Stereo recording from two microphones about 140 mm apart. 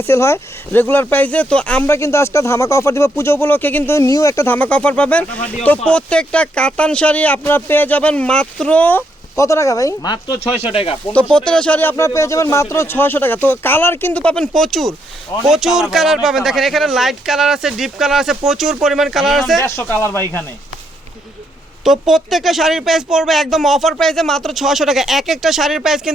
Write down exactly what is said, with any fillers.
Sell হয় regular প্রাইসে। তো আমরা কিন্তু আজকে ধামাকা অফার দিব পুজো উপলক্ষে, কিন্তু নিউ একটা ধামাকা অফার পাবেন। তো প্রত্যেকটা কাতান শাড়ি আপনারা পেয়ে যাবেন মাত্র কত টাকা ভাই? মাত্র ছয়শো টাকা। তো প্রত্যেকটা শাড়ি আপনারা পেয়ে যাবেন মাত্র ছয়শো টাকা। তো কালার কিন্তু পাবেন প্রচুর প্রচুর কালার পাবেন। দেখেন এখানে লাইট কালার আছে, ডিপ কালার আছে, প্রচুর পরিমাণ কালার আছে, দেড়শো কালার ভাই এখানে। তো প্রত্যেকটা শাড়ির প্রাইস পড়বে একদম অফার প্রাইসে মাত্র ছয়শো টাকা। এক একটা শাড়ির প্রাইস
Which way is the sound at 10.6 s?
40° left (ahead or behind).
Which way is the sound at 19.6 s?
20° left (ahead or behind).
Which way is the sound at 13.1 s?
15° left (ahead or behind).